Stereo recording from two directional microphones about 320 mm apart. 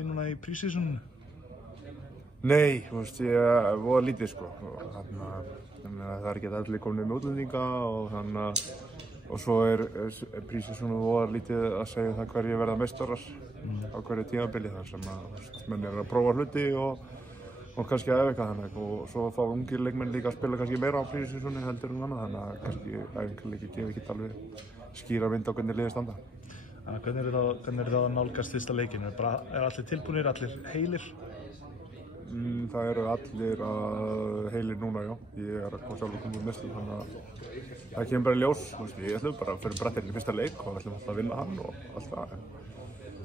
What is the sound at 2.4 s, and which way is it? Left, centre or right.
Speech, centre.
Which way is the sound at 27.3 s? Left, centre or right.
Left.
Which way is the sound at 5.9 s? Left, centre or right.
Centre.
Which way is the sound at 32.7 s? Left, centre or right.
Centre.